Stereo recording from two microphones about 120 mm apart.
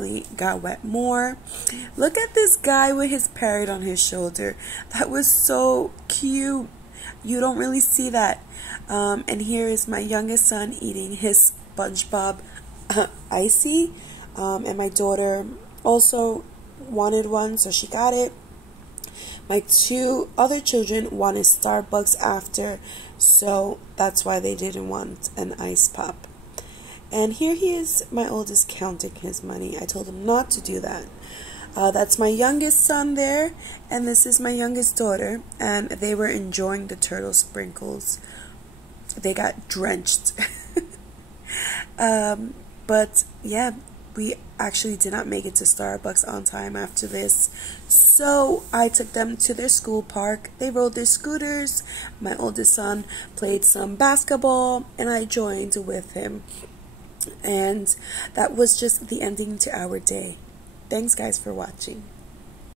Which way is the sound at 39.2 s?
25° left (ahead or behind).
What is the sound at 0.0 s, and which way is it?
Speech, 30° left (ahead or behind).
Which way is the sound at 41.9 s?
20° left (ahead or behind).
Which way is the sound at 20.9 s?
45° left (ahead or behind).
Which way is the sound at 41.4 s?
20° left (ahead or behind).